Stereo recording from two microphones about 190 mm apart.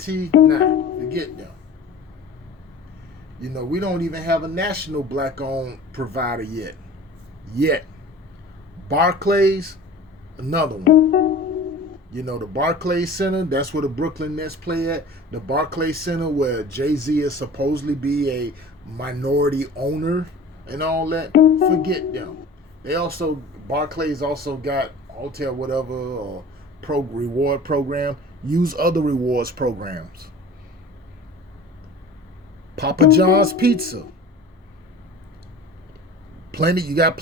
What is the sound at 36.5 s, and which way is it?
Speech, 55° right (ahead or behind).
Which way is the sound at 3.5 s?
55° right (ahead or behind).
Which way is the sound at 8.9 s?
55° right (ahead or behind).